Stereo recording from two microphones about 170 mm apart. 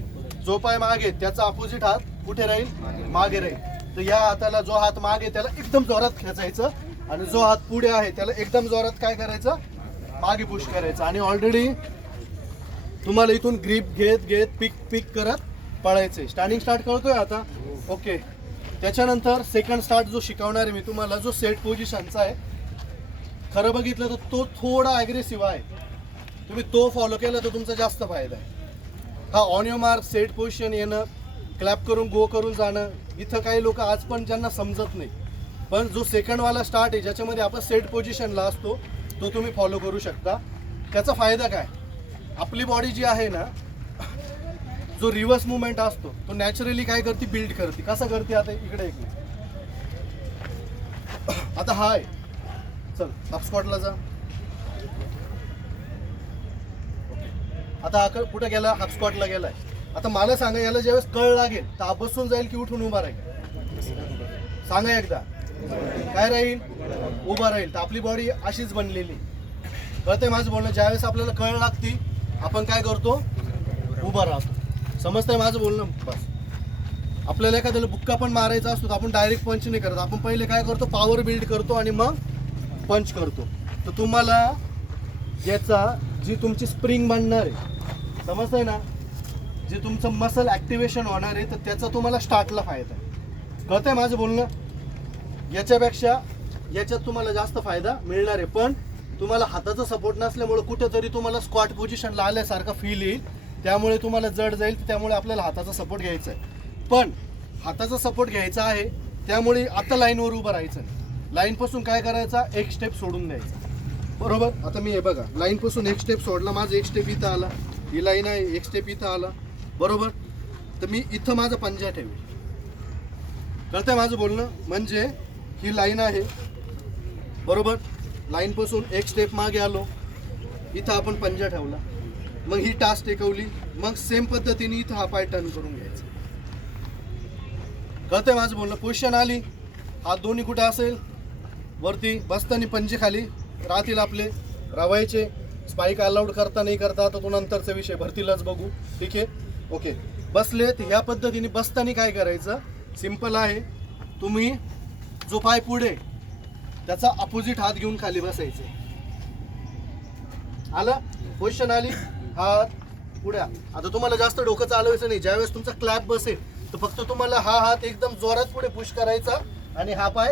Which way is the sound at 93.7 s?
5° left (ahead or behind).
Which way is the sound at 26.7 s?
35° right (ahead or behind).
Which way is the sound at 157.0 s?
35° right (ahead or behind).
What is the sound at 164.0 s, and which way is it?
Speech, centre (ahead or behind).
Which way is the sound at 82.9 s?
25° right (ahead or behind).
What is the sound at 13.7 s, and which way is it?
Speech, 20° right (ahead or behind).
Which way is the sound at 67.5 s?
5° left (ahead or behind).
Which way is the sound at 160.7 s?
30° right (ahead or behind).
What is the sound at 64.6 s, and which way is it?
Speech, 10° left (ahead or behind).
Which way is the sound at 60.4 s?
5° left (ahead or behind).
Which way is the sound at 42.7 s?
30° right (ahead or behind).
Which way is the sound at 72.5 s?
30° right (ahead or behind).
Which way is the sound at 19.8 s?
40° right (ahead or behind).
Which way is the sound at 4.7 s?
5° left (ahead or behind).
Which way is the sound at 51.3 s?
30° right (ahead or behind).